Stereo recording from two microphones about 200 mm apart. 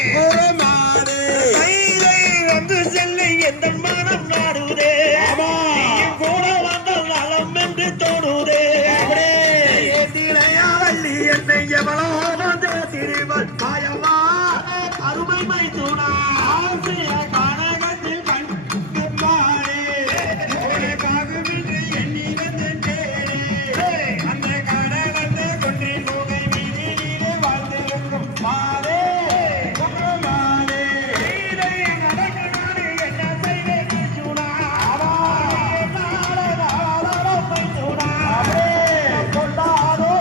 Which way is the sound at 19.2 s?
40° right (ahead or behind).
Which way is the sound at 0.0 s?
55° left (ahead or behind).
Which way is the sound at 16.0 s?
25° right (ahead or behind).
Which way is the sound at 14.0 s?
20° right (ahead or behind).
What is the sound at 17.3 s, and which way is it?
Music, 30° right (ahead or behind).